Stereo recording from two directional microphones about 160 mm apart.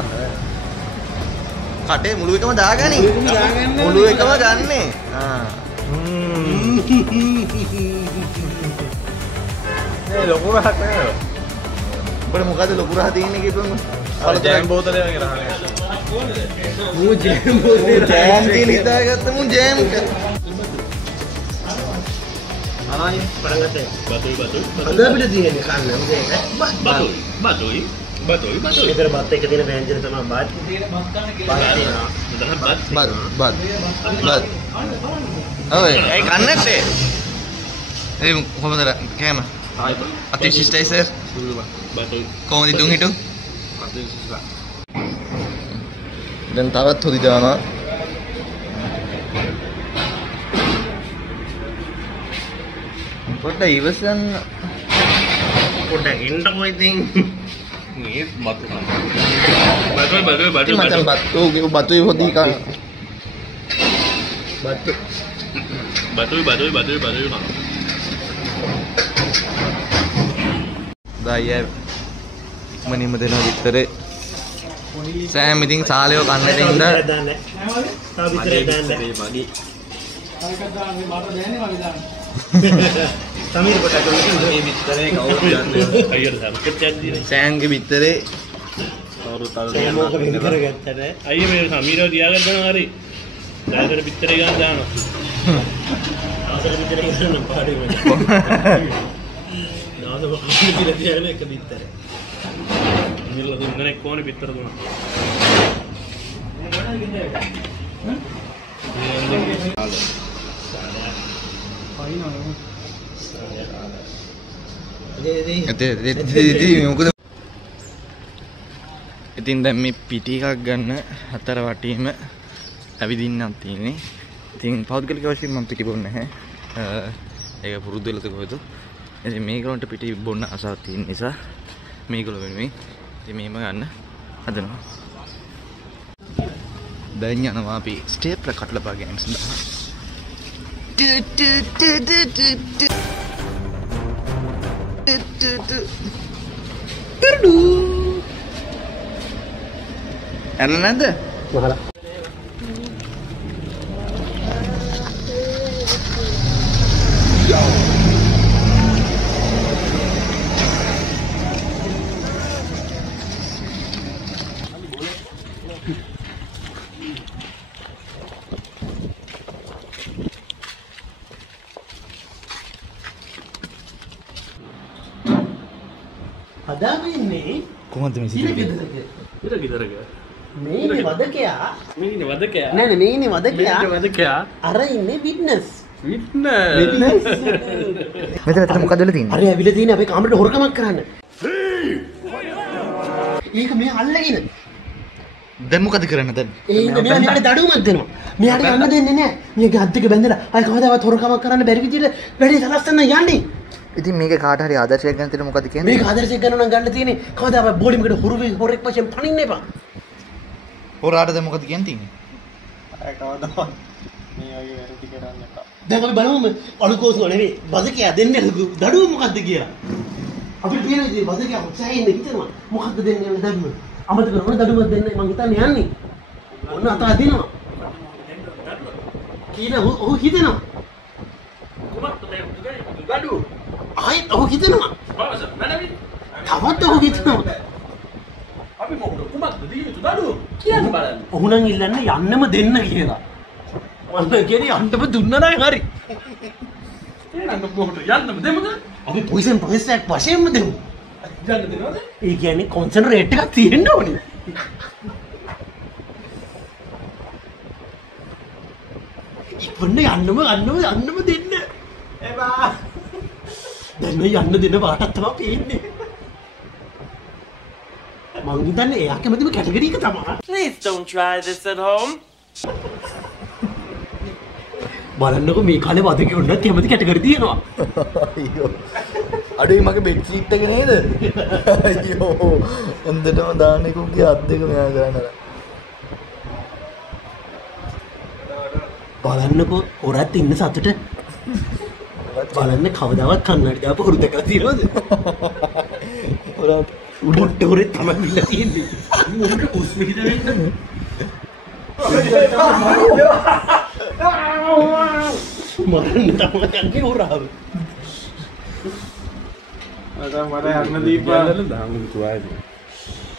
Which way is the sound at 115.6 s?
5° left (ahead or behind).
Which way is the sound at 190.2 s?
25° left (ahead or behind).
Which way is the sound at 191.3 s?
Centre (ahead or behind).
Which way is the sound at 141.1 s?
15° left (ahead or behind).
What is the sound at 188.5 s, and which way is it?
Speech, 10° left (ahead or behind).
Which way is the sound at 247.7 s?
Centre (ahead or behind).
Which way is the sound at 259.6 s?
20° left (ahead or behind).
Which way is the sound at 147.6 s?
10° left (ahead or behind).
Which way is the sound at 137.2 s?
Centre (ahead or behind).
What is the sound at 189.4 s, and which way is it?
Speech, 15° left (ahead or behind).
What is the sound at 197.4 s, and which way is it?
Speech, 65° right (ahead or behind).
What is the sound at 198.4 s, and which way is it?
A woman's voice, 25° left (ahead or behind).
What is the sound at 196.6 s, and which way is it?
A woman's voice, 40° right (ahead or behind).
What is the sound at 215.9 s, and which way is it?
Speech, 30° right (ahead or behind).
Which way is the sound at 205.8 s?
35° left (ahead or behind).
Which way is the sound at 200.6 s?
50° left (ahead or behind).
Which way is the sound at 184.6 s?
35° right (ahead or behind).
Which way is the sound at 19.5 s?
Centre (ahead or behind).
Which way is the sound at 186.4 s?
5° left (ahead or behind).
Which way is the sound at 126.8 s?
5° left (ahead or behind).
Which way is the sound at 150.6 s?
10° left (ahead or behind).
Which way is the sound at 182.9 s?
20° left (ahead or behind).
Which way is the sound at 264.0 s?
25° left (ahead or behind).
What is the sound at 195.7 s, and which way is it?
A man's voice, centre (ahead or behind).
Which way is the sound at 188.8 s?
5° right (ahead or behind).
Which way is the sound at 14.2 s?
10° right (ahead or behind).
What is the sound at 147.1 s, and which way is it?
Speech, 10° left (ahead or behind).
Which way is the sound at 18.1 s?
10° left (ahead or behind).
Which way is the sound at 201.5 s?
50° left (ahead or behind).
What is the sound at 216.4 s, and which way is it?
A man's voice, 40° right (ahead or behind).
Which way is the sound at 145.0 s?
15° left (ahead or behind).